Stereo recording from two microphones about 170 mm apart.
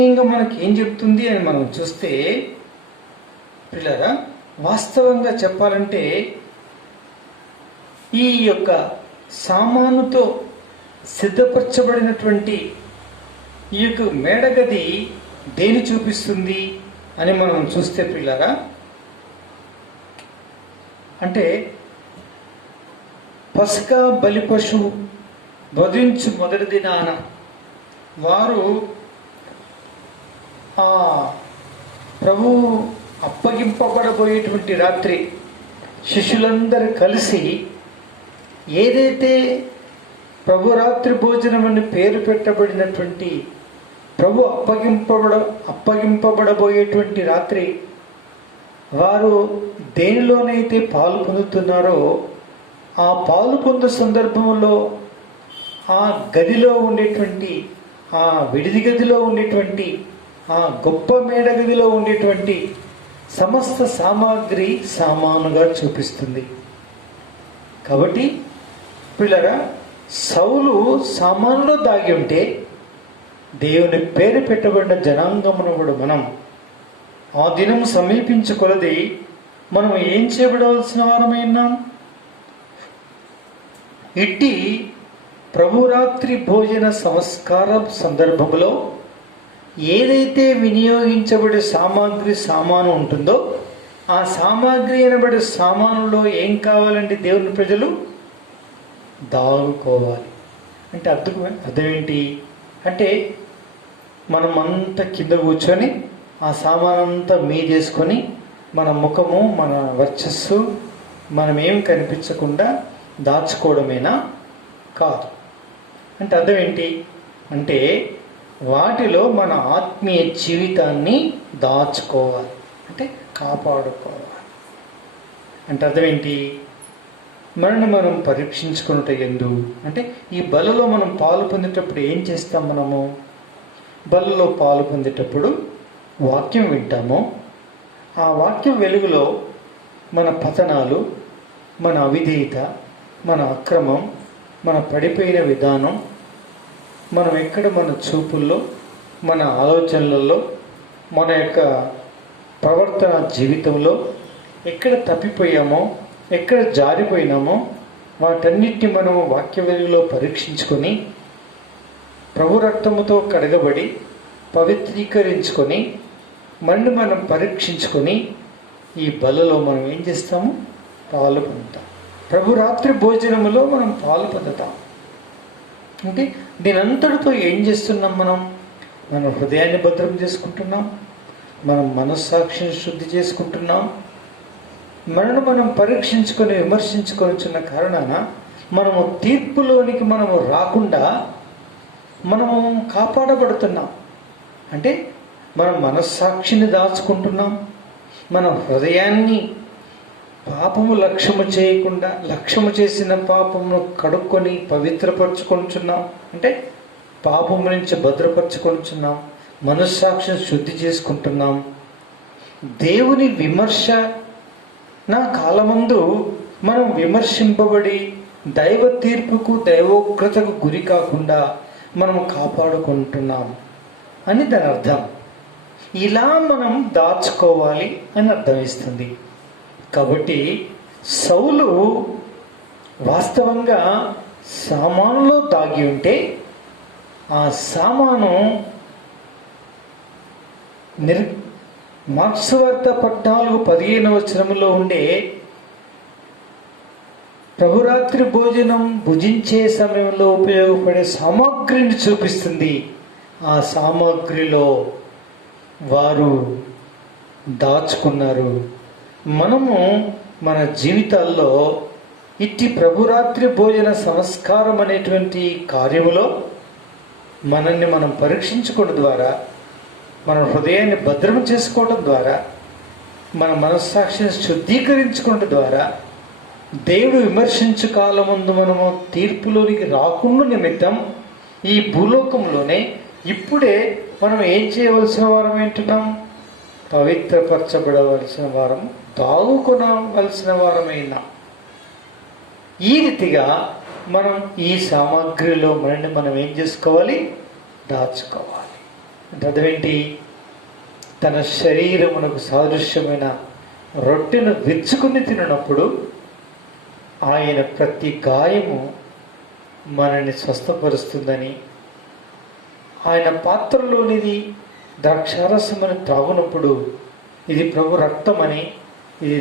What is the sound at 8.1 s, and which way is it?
Speech, 60° left (ahead or behind).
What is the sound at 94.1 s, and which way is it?
A man's voice, 65° left (ahead or behind).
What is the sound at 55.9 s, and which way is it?
Speech, 60° left (ahead or behind).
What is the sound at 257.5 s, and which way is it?
A man's voice, 65° left (ahead or behind).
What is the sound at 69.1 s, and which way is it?
Speech, 65° left (ahead or behind).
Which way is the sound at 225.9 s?
60° left (ahead or behind).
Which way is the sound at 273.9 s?
65° left (ahead or behind).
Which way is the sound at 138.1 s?
60° left (ahead or behind).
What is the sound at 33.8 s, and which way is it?
Speech, 60° left (ahead or behind).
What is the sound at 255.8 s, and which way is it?
A man's voice, 60° left (ahead or behind).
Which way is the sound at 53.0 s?
65° left (ahead or behind).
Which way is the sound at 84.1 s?
65° left (ahead or behind).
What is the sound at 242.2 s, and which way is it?
A man's voice, 60° left (ahead or behind).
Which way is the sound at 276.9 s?
65° left (ahead or behind).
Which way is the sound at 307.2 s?
60° left (ahead or behind).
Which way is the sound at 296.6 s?
60° left (ahead or behind).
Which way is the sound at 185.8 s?
60° left (ahead or behind).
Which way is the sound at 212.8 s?
60° left (ahead or behind).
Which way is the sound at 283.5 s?
70° left (ahead or behind).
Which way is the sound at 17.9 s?
60° left (ahead or behind).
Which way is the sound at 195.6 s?
65° left (ahead or behind).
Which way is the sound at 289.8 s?
65° left (ahead or behind).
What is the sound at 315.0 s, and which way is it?
A man's voice, 60° left (ahead or behind).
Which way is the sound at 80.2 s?
60° left (ahead or behind).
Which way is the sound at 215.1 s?
65° left (ahead or behind).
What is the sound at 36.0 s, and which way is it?
Speech, 65° left (ahead or behind).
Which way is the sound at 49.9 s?
60° left (ahead or behind).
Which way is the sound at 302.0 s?
60° left (ahead or behind).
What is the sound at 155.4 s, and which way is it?
Speech, 70° left (ahead or behind).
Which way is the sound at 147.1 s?
65° left (ahead or behind).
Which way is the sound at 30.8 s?
60° left (ahead or behind).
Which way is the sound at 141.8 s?
65° left (ahead or behind).